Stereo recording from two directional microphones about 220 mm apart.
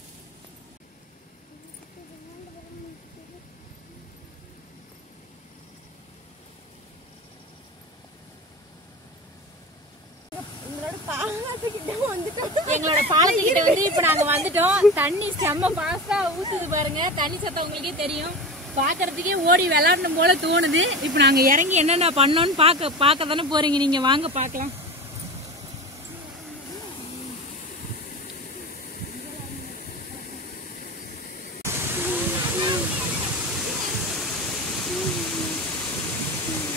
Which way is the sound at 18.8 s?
40° right (ahead or behind).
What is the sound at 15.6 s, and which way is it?
Speech, 5° right (ahead or behind).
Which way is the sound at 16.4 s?
15° right (ahead or behind).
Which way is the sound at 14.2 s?
10° right (ahead or behind).